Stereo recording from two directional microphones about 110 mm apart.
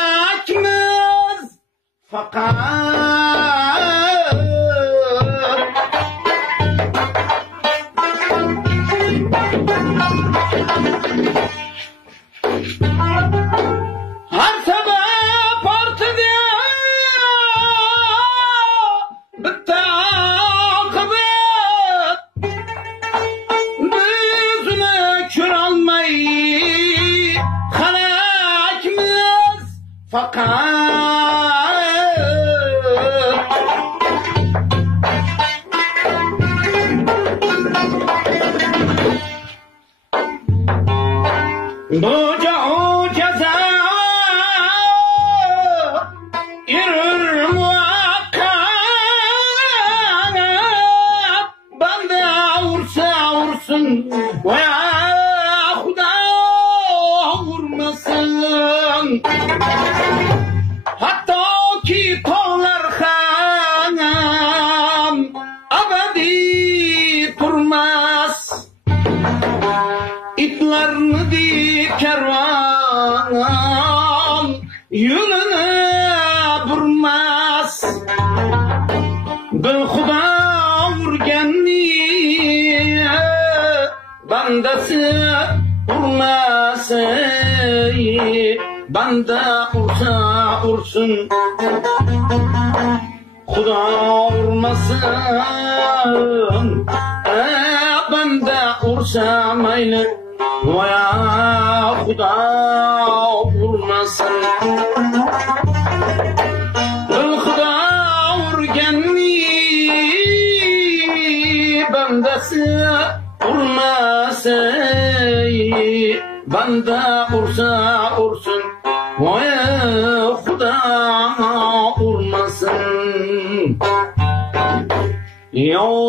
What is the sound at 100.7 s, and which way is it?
Music, 10° right (ahead or behind).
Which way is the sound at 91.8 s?
30° right (ahead or behind).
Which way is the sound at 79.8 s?
15° right (ahead or behind).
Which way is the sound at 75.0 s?
15° right (ahead or behind).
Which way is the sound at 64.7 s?
15° right (ahead or behind).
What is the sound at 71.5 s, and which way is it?
Music, 15° right (ahead or behind).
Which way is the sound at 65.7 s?
15° right (ahead or behind).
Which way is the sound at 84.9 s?
15° right (ahead or behind).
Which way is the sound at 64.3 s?
15° right (ahead or behind).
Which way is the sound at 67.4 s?
15° right (ahead or behind).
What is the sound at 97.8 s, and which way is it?
Singing, 15° right (ahead or behind).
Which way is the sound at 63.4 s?
15° right (ahead or behind).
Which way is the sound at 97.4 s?
15° right (ahead or behind).